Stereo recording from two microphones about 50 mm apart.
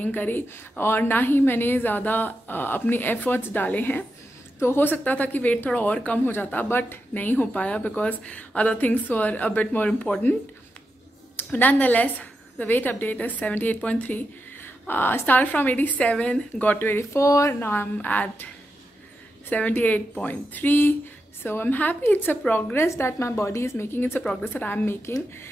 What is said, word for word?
करी और ना ही मैंने ज़्यादा अपने एफर्ट्स डाले हैं। तो हो सकता था कि वेट थोड़ा और कम हो जाता, बट नहीं हो पाया because other things were a bit more important. Nonetheless the weight update is seventy eight point three, start from eighty seven, got to eighty four, now I am eight seventy eight point three. So I'm happy. It's a progress that my body is making. It's a progress that I'm making.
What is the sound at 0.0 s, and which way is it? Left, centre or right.
A woman's voice, left.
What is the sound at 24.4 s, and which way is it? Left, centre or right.
A woman's voice, left.